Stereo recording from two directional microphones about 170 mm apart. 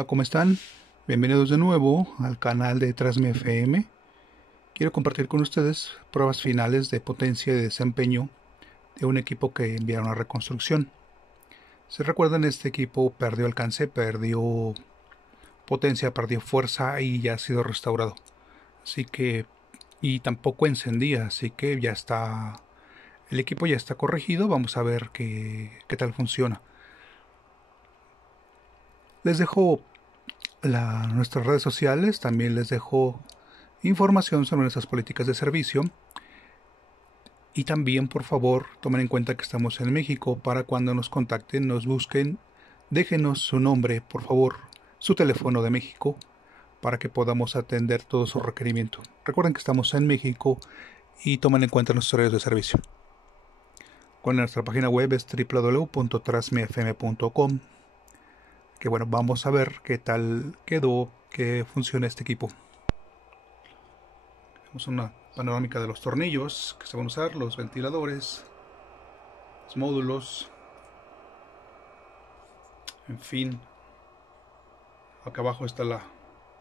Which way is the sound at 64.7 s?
10° right (ahead or behind).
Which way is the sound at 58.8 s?
20° right (ahead or behind).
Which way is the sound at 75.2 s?
5° right (ahead or behind).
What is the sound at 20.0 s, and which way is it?
Speech, 10° right (ahead or behind).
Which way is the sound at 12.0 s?
20° right (ahead or behind).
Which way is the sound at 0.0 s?
25° right (ahead or behind).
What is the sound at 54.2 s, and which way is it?
Speech, 10° right (ahead or behind).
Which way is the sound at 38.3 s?
15° right (ahead or behind).